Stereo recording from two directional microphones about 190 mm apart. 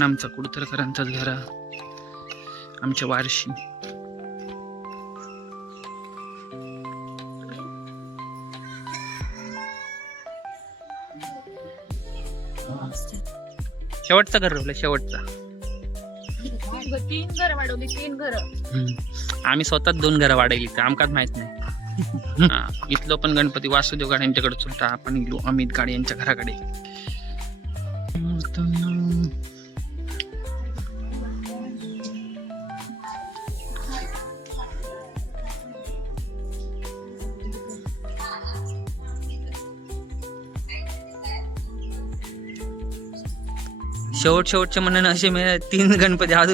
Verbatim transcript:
आमचा कुडतरकरांचाच घरा, आमच्या वारशी. शेवटचा घर रोवलं, शेवटचा. तीन घर वाढवली, तीन घर. आम्ही स्वतःच दोन घर वाढवली, आमकाच माहित नाही. इथलो पण गणपती वासुदेव गाड यांच्याकडे चुलता, आपण गेलो अमित गाड यांच्या घराकडे. शेवट शेवटच्या मनाने असे तीन गणपती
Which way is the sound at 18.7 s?
5° left (ahead or behind).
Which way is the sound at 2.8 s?
10° left (ahead or behind).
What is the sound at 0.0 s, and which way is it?
Speech, 10° left (ahead or behind).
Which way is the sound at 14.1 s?
10° left (ahead or behind).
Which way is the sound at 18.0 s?
20° left (ahead or behind).